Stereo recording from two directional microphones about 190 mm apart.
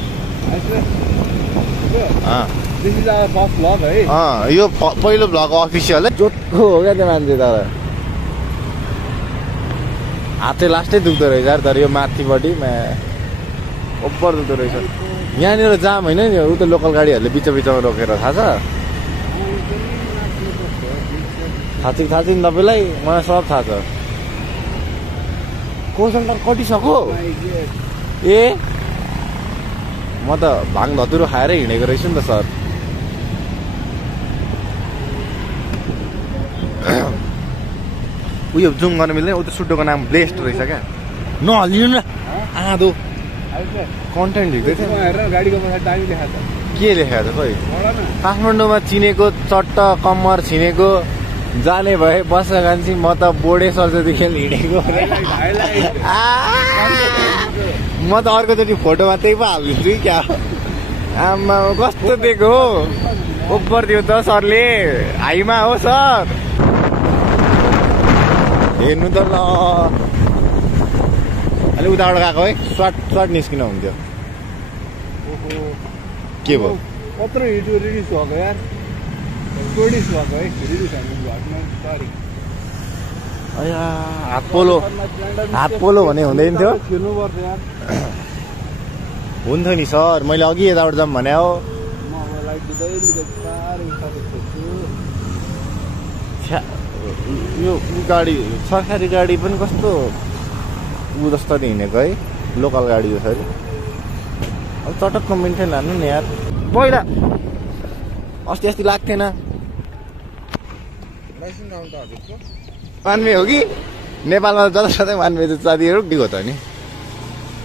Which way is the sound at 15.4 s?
25° right (ahead or behind).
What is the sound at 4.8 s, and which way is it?
Speech, 20° left (ahead or behind).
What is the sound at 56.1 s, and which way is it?
Speech, 20° right (ahead or behind).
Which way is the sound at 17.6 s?
10° right (ahead or behind).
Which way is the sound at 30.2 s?
20° right (ahead or behind).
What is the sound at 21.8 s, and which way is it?
Speech, 35° right (ahead or behind).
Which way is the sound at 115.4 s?
25° right (ahead or behind).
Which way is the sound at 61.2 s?
20° right (ahead or behind).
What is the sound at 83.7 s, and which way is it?
Speech, 5° right (ahead or behind).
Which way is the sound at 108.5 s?
35° right (ahead or behind).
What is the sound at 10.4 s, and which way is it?
Speech, 25° right (ahead or behind).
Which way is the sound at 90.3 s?
30° left (ahead or behind).